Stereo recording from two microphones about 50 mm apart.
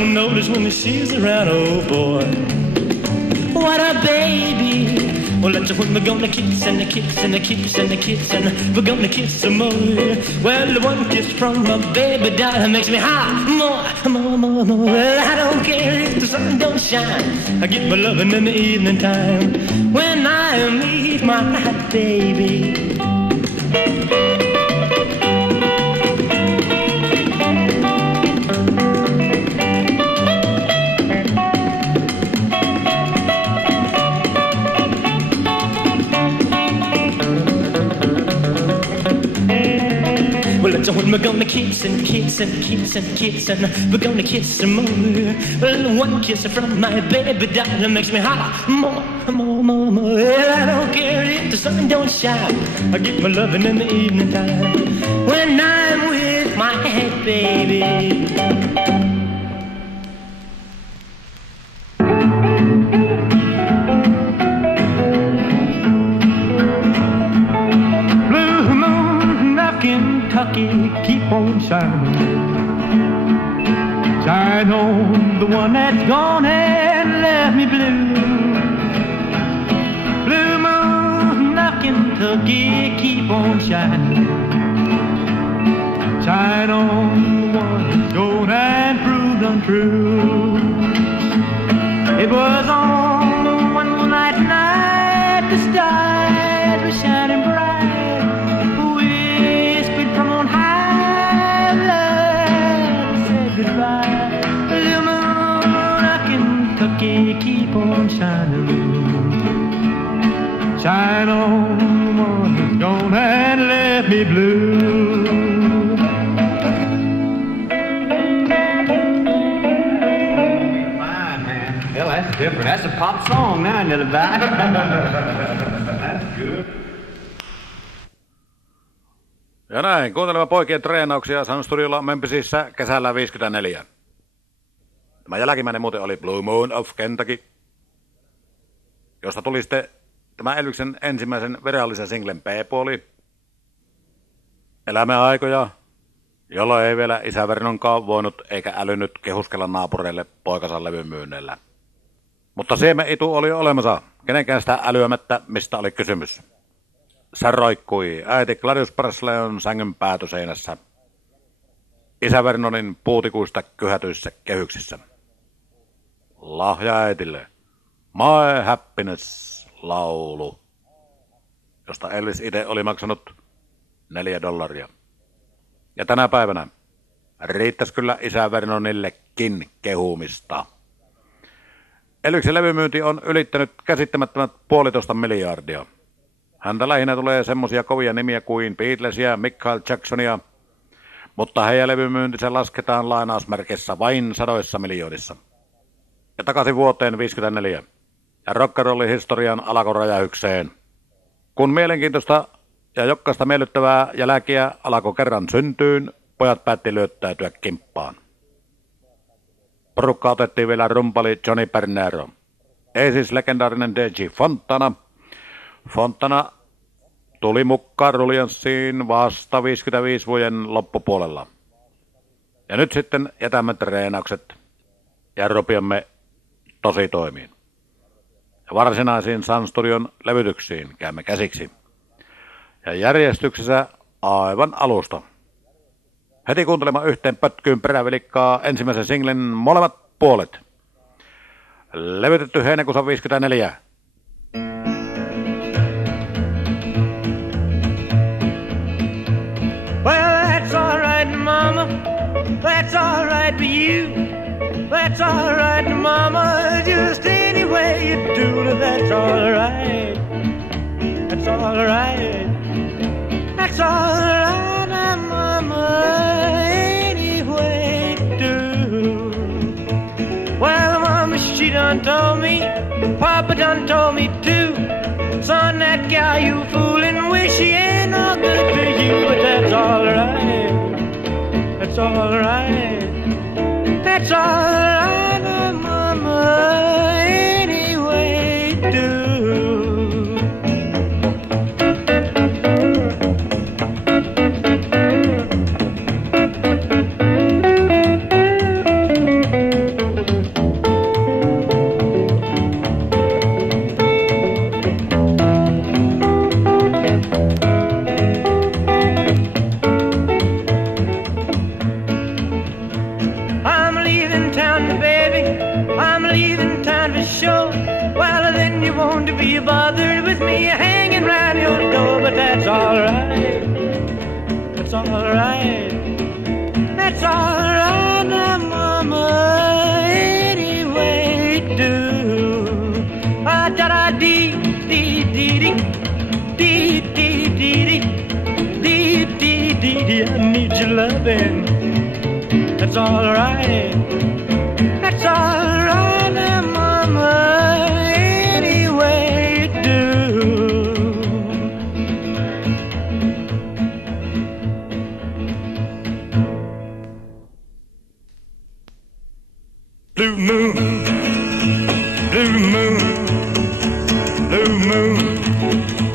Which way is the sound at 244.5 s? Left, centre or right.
Right.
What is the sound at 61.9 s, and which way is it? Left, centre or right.
Music, right.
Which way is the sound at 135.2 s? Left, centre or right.
Right.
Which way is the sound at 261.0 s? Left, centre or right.
Right.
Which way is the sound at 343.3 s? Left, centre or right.
Right.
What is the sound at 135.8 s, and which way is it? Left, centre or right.
Speech, right.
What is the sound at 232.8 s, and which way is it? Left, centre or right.
A man's voice, right.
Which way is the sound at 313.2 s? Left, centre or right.
Right.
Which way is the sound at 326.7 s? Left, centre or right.
Right.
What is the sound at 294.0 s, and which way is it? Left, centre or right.
Music, right.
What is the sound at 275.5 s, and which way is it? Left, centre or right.
Music, right.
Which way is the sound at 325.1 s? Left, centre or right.
Right.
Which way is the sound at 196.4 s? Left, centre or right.
Right.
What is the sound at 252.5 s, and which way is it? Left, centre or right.
Music, right.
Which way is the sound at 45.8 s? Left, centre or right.
Right.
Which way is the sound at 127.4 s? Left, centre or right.
Centre.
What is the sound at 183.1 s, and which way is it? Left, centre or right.
A man's voice, right.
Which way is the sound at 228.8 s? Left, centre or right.
Right.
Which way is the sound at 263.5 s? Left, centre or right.
Right.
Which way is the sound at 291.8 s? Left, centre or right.
Right.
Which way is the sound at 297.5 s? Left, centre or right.
Right.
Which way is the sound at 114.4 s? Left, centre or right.
Right.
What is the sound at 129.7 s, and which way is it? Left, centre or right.
Speech, right.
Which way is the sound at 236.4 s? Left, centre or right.
Right.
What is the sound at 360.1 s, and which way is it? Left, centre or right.
Music, right.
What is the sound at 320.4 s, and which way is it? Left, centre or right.
Music, right.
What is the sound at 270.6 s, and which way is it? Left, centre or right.
Music, right.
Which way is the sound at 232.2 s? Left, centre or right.
Right.